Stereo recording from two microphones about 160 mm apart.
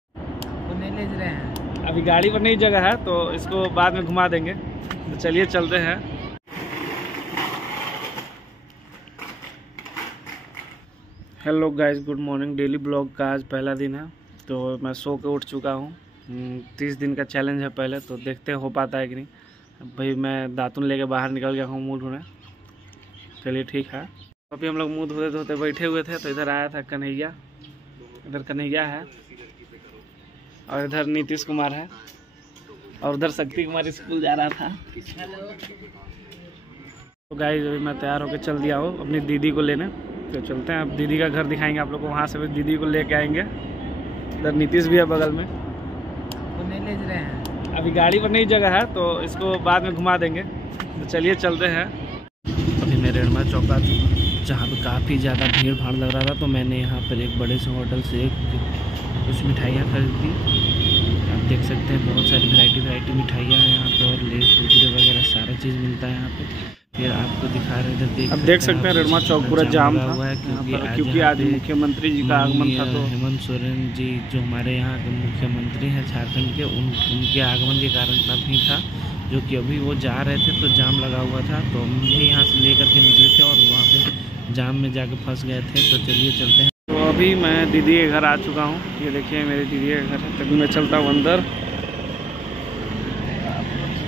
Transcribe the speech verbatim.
वो नहीं ले रहे हैं, अभी गाड़ी पर नई जगह है तो इसको बाद में घुमा देंगे। तो चलिए चलते हैं। Hello guys, good morning. Daily blog का आज पहला दिन है तो मैं सो के उठ चुका हूँ। तीस दिन का चैलेंज है पहले, तो देखते हैं हो पाता है कि नहीं। भाई मैं दातुन लेके बाहर निकल गया हूँ मुँह धोने। चलिए ठीक है। अभी हम लोग मुँह धोते धोते बैठे हुए थे तो इधर आया था कन्हैया, इधर कन्हैया है और इधर नीतीश कुमार है और उधर शक्ति कुमार स्कूल जा रहा था। तो गाइस अभी मैं तैयार होकर चल दिया हूँ अपनी दीदी को लेने। तो चलते हैं, अब दीदी का घर दिखाएंगे आप लोग को, वहाँ से भी दीदी को लेके आएंगे। इधर नीतीश भी है बगल में, वो नहीं ले रहे हैं, अभी गाड़ी पर नई जगह है तो इसको बाद में घुमा देंगे। तो चलिए चलते हैं। अभी मैं रेणमा चौका जहाँ पे काफ़ी ज़्यादा भीड़ भाड़ लग रहा था तो मैंने यहाँ पर एक बड़े से होटल से कुछ मिठाइयाँ खरीदी। आप देख सकते हैं बहुत सारी वैरायटी वैरायटी मिठाइयाँ हैं यहाँ पे और लेस कुरकुरे वगैरह सारा चीज़ मिलता है यहाँ पे। फिर आपको दिखा रहे इधर देख, अब देख सकते हैं रेणमा चौक पूरा जाम था हुआ है क्योंकि क्योंकि आज मुख्यमंत्री जी का आगमन था। तो हेमंत सोरेन जी जो हमारे यहाँ के मुख्यमंत्री हैं झारखंड के, उन उनके आगमन के कारण इतना भीड़ था, जो कि अभी वो जा रहे थे तो जाम लगा हुआ था। तो हम भी यहाँ से ले करके निकले थे और वहाँ पे जाम में जाके फंस गए थे। तो चलिए चलते हैं। तो अभी मैं दीदी के घर आ चुका हूँ। ये देखिए मेरी दीदी का घर है, तभी मैं चलता हूँ अंदर।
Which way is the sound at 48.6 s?
10° left (ahead or behind).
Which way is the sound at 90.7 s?
Centre (ahead or behind).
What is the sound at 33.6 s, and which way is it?
Speech, 65° right (ahead or behind).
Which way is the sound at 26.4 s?
15° right (ahead or behind).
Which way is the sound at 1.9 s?
45° left (ahead or behind).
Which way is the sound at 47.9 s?
50° left (ahead or behind).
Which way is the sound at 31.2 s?
45° left (ahead or behind).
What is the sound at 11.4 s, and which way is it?
Speech, 5° left (ahead or behind).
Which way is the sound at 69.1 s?
25° right (ahead or behind).